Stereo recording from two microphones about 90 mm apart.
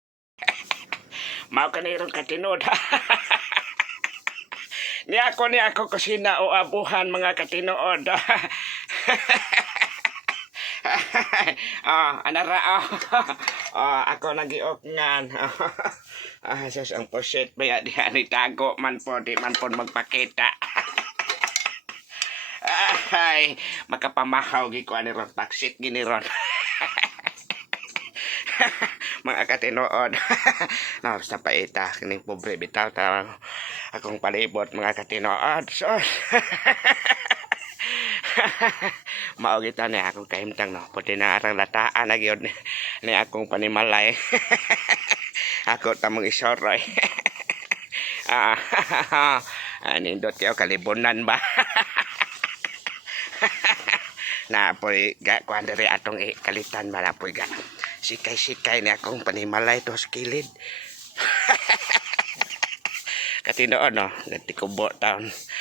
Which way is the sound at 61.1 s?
60° left (ahead or behind).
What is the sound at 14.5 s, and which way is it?
Speech, 60° right (ahead or behind).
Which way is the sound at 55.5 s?
25° left (ahead or behind).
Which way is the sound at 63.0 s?
75° left (ahead or behind).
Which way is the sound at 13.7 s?
35° right (ahead or behind).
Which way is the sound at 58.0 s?
35° left (ahead or behind).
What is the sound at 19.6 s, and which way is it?
Speech, 5° left (ahead or behind).